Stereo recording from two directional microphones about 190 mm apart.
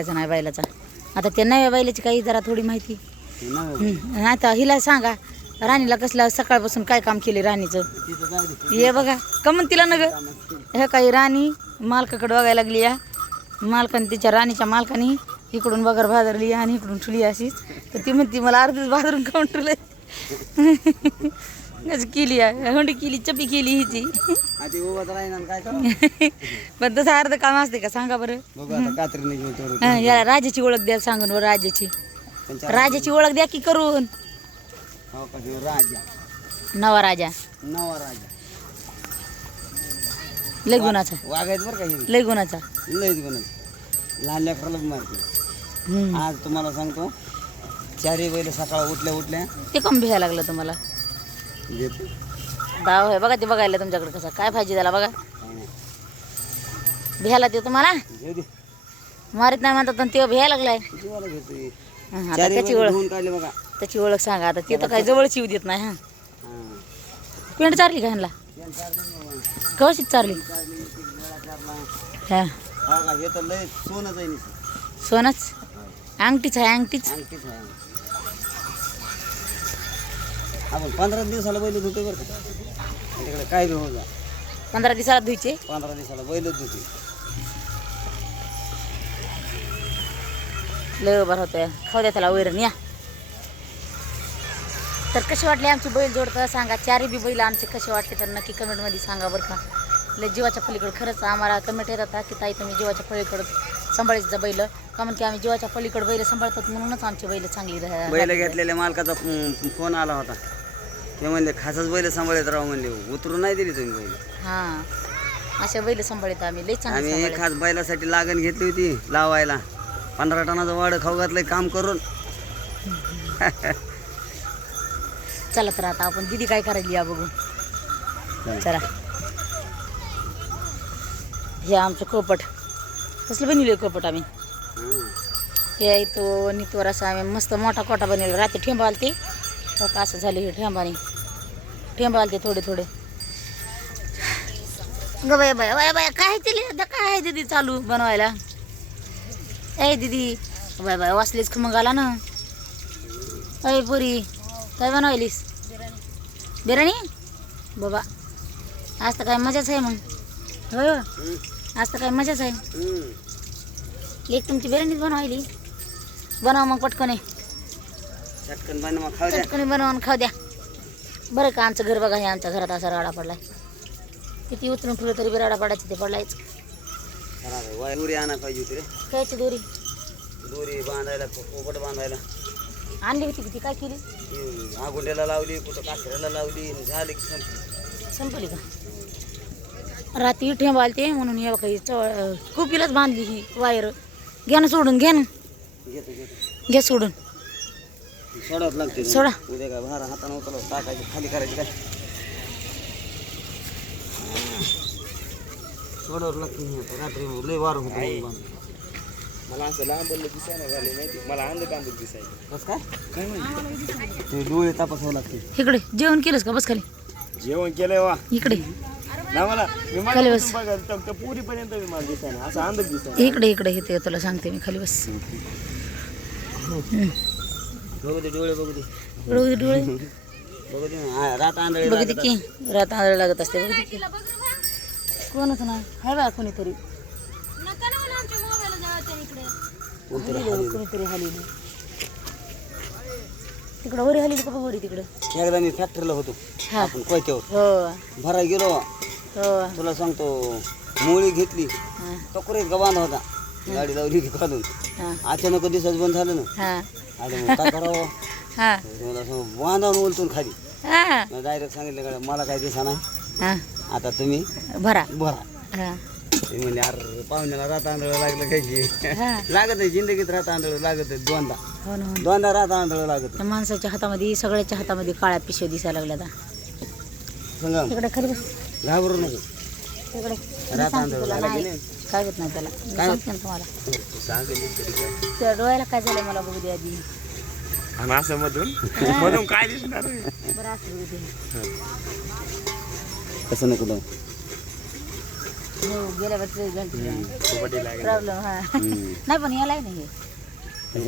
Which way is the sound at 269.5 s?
65° left (ahead or behind).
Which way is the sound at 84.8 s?
Centre (ahead or behind).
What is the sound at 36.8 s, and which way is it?
Speech, centre (ahead or behind).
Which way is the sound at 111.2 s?
15° left (ahead or behind).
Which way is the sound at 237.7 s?
40° right (ahead or behind).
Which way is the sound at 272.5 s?
25° right (ahead or behind).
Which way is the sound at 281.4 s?
5° left (ahead or behind).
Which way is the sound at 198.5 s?
Centre (ahead or behind).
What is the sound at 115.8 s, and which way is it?
Speech, centre (ahead or behind).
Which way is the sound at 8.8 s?
Centre (ahead or behind).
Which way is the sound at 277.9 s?
10° left (ahead or behind).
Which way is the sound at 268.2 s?
45° left (ahead or behind).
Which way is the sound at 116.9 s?
15° left (ahead or behind).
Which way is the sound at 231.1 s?
25° right (ahead or behind).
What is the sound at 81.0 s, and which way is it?
Speech, 15° left (ahead or behind).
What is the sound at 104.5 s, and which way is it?
Speech, 25° right (ahead or behind).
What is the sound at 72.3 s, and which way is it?
Speech, 5° left (ahead or behind).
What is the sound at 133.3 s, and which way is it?
Speech, centre (ahead or behind).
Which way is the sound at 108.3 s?
10° left (ahead or behind).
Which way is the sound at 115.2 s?
25° right (ahead or behind).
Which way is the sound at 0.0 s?
Centre (ahead or behind).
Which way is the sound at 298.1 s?
15° right (ahead or behind).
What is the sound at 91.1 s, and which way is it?
Speech, centre (ahead or behind).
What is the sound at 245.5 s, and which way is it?
Speech, 10° left (ahead or behind).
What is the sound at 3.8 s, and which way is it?
Speech, centre (ahead or behind).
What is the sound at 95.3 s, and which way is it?
Speech, 5° left (ahead or behind).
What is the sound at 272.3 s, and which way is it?
Speech, 10° right (ahead or behind).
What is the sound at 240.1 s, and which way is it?
Speech, centre (ahead or behind).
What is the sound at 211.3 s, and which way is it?
Speech, 50° left (ahead or behind).